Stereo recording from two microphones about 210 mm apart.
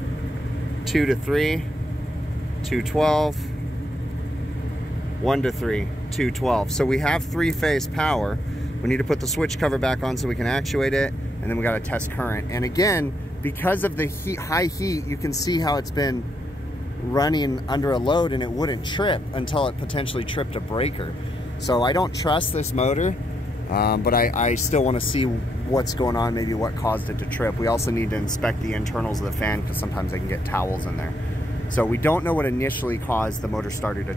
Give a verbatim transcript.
two to three, two twelve, one to three, two twelve. So we have three-phase power. We need to put the switch cover back on so we can actuate it, and then we got to test current. And again, because of the heat, high heat, you can see how it's been running under a load and it wouldn't trip until it potentially tripped a breaker. So I don't trust this motor, um, but I, I still want to see what's going on, maybe what caused it to trip. We also need to inspect the internals of the fan because sometimes they can get towels in there. So we don't know what initially caused the motor starter to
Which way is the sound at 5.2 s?
Centre (ahead or behind).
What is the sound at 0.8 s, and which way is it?
Speech, centre (ahead or behind).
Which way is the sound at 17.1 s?
20° left (ahead or behind).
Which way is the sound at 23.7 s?
45° left (ahead or behind).